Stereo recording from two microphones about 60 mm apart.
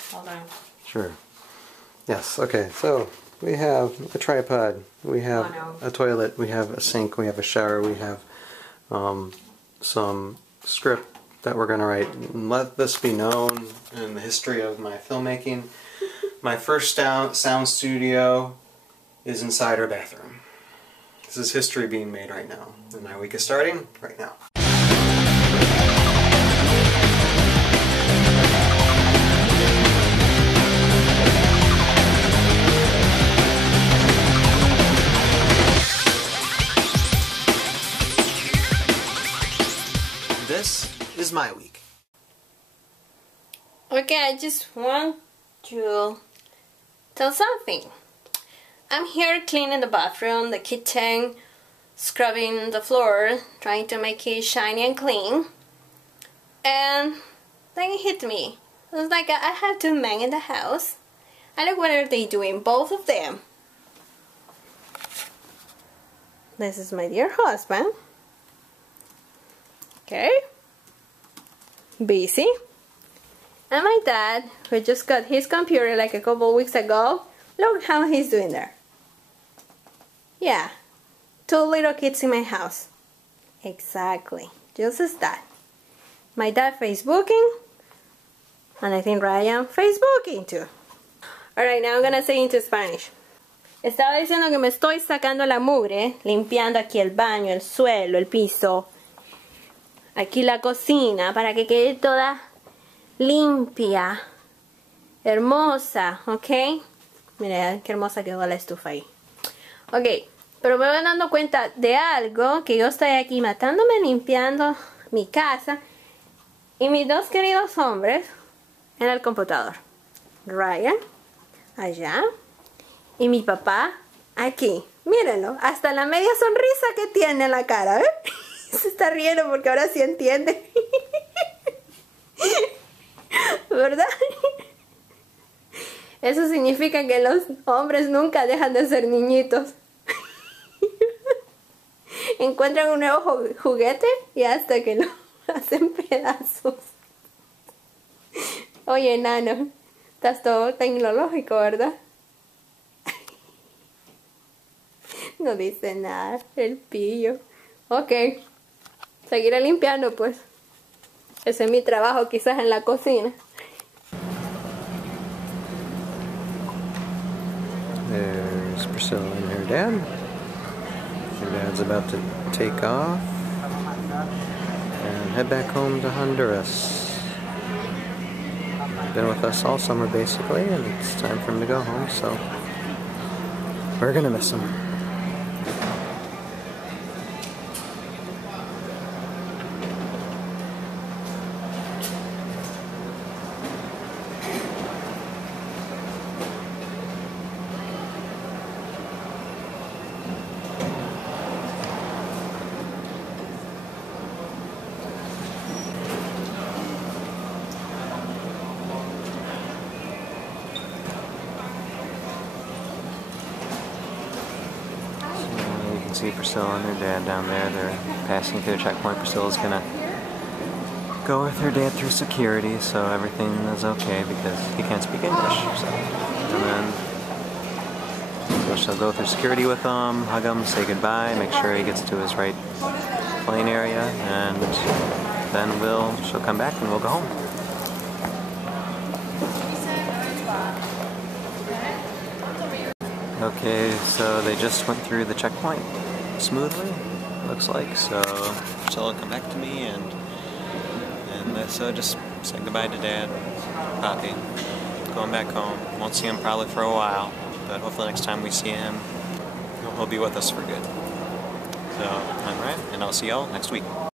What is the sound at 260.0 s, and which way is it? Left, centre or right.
Speech, centre.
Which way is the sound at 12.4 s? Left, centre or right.
Centre.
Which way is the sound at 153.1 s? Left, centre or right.
Centre.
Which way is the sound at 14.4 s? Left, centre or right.
Centre.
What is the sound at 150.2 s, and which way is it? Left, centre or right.
A woman's voice, centre.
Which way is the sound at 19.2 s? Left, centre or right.
Centre.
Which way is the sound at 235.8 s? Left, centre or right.
Centre.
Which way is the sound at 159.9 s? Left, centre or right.
Right.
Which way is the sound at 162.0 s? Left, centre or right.
Left.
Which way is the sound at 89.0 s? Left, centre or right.
Centre.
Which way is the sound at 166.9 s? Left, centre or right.
Centre.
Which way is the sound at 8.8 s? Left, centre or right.
Left.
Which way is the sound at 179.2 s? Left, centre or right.
Centre.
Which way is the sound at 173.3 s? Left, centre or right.
Centre.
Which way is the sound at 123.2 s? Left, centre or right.
Centre.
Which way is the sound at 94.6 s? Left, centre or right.
Right.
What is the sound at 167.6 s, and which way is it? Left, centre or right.
Vehicle, centre.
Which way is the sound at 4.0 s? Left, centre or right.
Left.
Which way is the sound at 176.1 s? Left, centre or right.
Centre.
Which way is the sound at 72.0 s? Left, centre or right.
Right.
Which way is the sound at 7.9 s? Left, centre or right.
Left.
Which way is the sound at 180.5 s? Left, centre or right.
Left.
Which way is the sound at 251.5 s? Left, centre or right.
Centre.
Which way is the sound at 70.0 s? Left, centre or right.
Centre.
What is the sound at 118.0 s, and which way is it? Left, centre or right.
Speech, right.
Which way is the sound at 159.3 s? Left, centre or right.
Centre.